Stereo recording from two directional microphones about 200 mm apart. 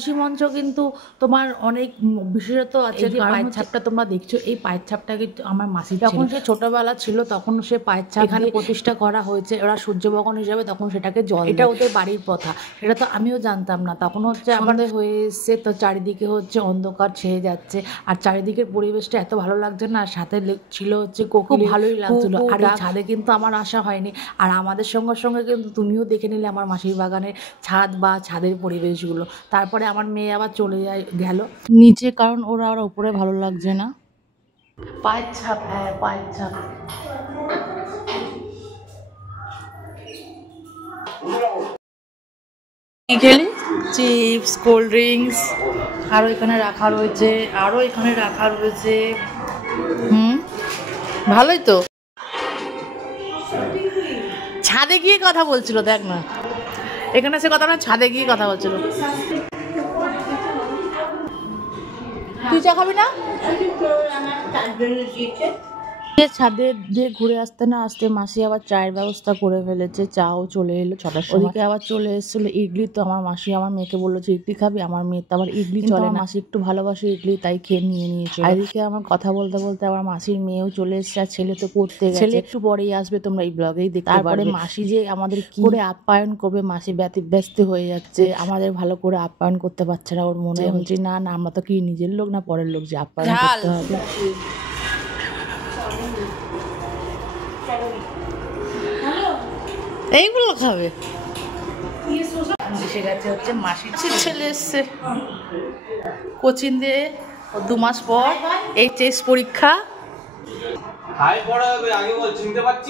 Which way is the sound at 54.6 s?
15° left (ahead or behind).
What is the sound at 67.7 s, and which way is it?
Speech, 35° right (ahead or behind).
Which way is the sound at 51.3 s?
15° left (ahead or behind).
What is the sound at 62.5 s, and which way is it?
A woman's voice, 20° left (ahead or behind).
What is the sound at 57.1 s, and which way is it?
A woman's voice, 10° left (ahead or behind).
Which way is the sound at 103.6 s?
Centre (ahead or behind).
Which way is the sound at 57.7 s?
20° left (ahead or behind).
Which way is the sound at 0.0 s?
55° right (ahead or behind).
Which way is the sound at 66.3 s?
40° right (ahead or behind).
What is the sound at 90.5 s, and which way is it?
Speech, 40° right (ahead or behind).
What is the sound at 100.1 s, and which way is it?
A woman's voice, 40° left (ahead or behind).